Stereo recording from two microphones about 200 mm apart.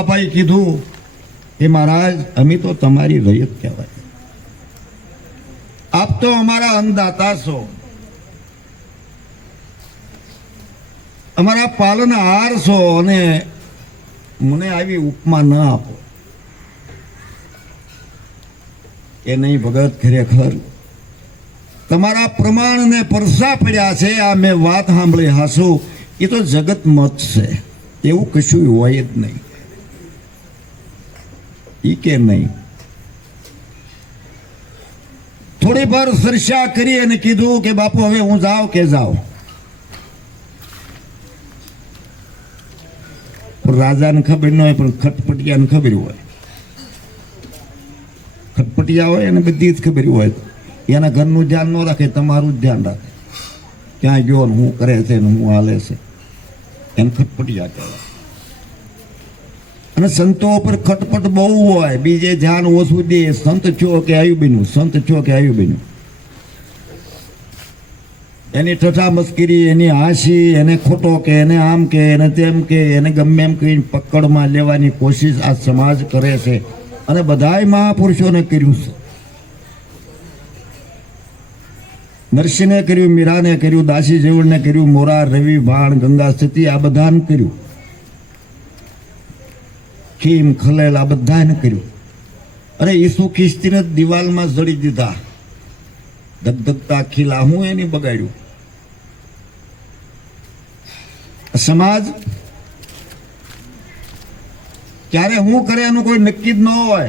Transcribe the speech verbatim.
બાપાએ કીધું કે મહારાજ અમે તો તમારી રૈયત કહેવાય, આપ તો અમારા અન્નદાતા છો, અમારા પાલનહાર છો, અને મને આવી ઉપમા ન આપો કે નહીં ભગત, ખરેખર તમારા પ્રમાણ ને પરસા પડ્યા છે. આ મેં વાત સાંભળી હાસુ, એ તો જગત મત છે, એવું કશું હોય જ નહીં. ઈ કે નહીં. થોડી વાર ચર્ચા કરી અને કીધું કે બાપુ હવે હું જાઉં કે જાઉં. રાજાને ખબર ન હોય પણ ખટપટિયાને ખબર હોય. ખટપટિયા હોય એને બધી જ ખબર હોય, એના ઘરનું ધ્યાન ન રાખે, તમારું જ ધ્યાન રાખે, ક્યાં ગયો ને શું કરે છે ને શું હાલે છે, એને ખટપટિયા કહેવાય. અને સંતો પર ખટપટ બહુ હોય, બીજે ધ્યાન ઓછું દે. સંત છો કે આયુબીનું, સંત છો કે આયુબીનું, એની ઠઠા મસ્કરી, એની હાંસી, એને ખોટો કે એને આમ કે એને તેમ કે એને ગમે એમ કહીને પકડમાં લેવાની કોશિશ આ સમાજ કરે છે, અને બધાય મહાપુરુષોને કર્યું છે. નરસિંહને કર્યું, મીરાને કર્યું, દાસી જેવડને કર્યું, મોરાર, રવિ, ભાણ, ગંગા સતી, આ બધાને કર્યું. ખીમ, ખલેલ, આ બધાને કર્યું. અરે ઈસુ ખ્રિસ્તીને દિવાલમાં જડી દીધા, ધગધગતા ખીલા, હું એની બગાડ્યું. સમાજ ક્યારે હું કરે એનું કોઈ નક્કી જ ન હોય.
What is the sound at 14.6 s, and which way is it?
A man's voice, 50° right (ahead or behind).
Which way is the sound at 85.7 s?
50° right (ahead or behind).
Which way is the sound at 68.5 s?
50° right (ahead or behind).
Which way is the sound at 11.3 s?
50° right (ahead or behind).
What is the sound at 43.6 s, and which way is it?
Speech, 50° right (ahead or behind).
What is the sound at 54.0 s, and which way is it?
Speech, 50° right (ahead or behind).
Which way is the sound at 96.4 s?
50° right (ahead or behind).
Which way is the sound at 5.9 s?
50° right (ahead or behind).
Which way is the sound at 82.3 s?
50° right (ahead or behind).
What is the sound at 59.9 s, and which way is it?
Speech, 50° right (ahead or behind).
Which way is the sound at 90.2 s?
50° right (ahead or behind).